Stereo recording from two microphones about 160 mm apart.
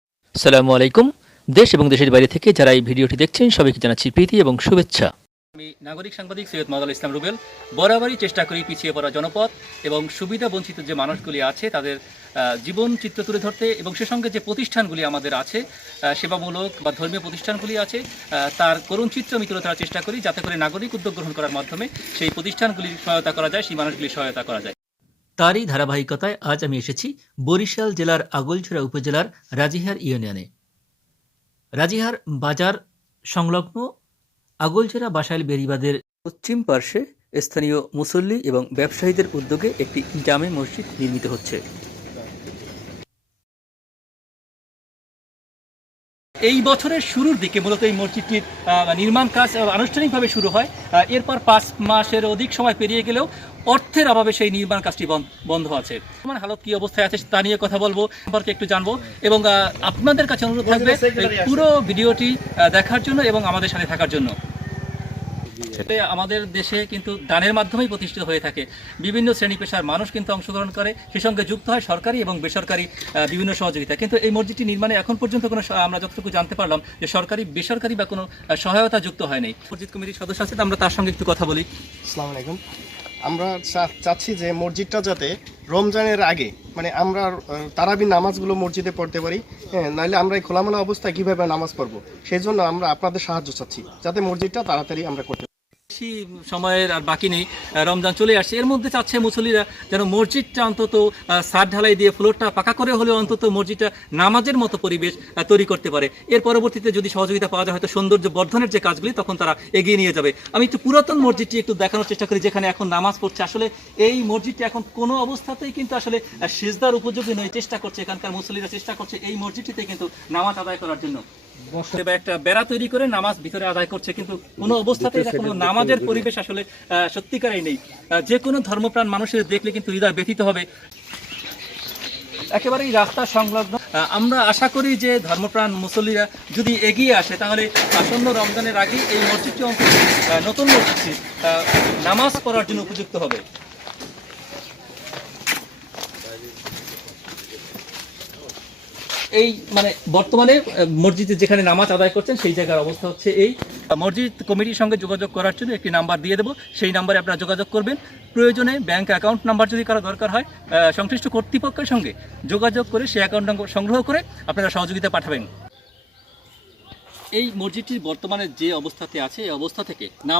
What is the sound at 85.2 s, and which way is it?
A man's voice, 5° right (ahead or behind).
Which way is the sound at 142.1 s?
Centre (ahead or behind).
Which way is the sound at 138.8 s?
90° right.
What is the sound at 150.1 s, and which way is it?
Speech, 65° left (ahead or behind).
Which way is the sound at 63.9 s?
5° right (ahead or behind).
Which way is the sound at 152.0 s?
35° left (ahead or behind).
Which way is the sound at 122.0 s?
10° left (ahead or behind).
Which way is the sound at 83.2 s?
Centre (ahead or behind).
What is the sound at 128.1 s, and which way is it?
Speech, 5° left (ahead or behind).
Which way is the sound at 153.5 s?
5° right (ahead or behind).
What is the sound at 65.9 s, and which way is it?
Speech, 15° right (ahead or behind).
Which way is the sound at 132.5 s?
Centre (ahead or behind).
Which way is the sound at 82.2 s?
15° left (ahead or behind).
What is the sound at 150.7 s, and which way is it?
A man's voice, 80° left.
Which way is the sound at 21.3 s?
Centre (ahead or behind).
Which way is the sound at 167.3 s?
50° right (ahead or behind).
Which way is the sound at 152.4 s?
20° left (ahead or behind).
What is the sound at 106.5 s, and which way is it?
A man's voice, 10° right (ahead or behind).